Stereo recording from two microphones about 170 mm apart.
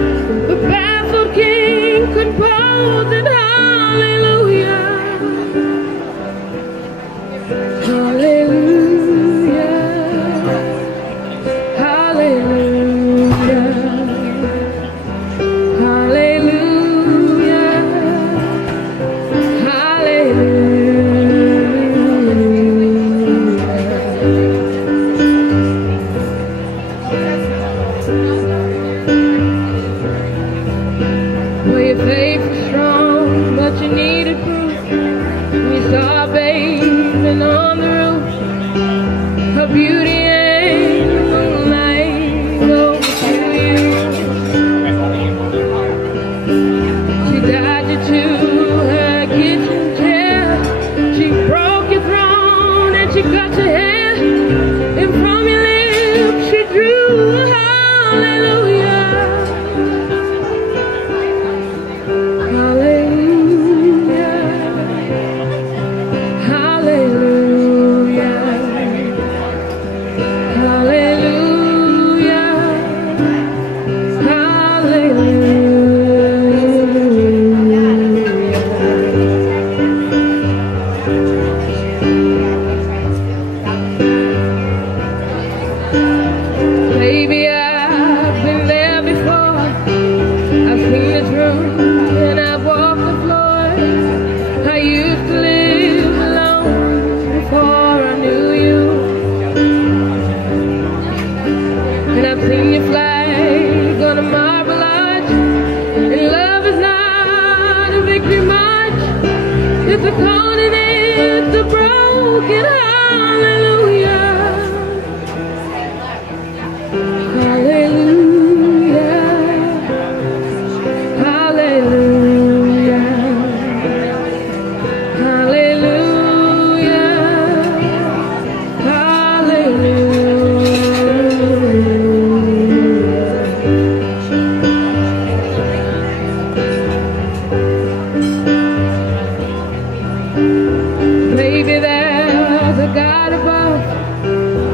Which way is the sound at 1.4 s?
10° right (ahead or behind).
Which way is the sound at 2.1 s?
65° left (ahead or behind).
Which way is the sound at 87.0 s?
55° left (ahead or behind).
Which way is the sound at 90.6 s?
60° left (ahead or behind).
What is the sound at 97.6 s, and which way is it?
Music, 60° left (ahead or behind).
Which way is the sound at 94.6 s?
60° left (ahead or behind).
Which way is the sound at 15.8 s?
65° left (ahead or behind).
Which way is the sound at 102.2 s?
60° left (ahead or behind).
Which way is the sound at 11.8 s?
65° left (ahead or behind).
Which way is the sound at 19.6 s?
60° left (ahead or behind).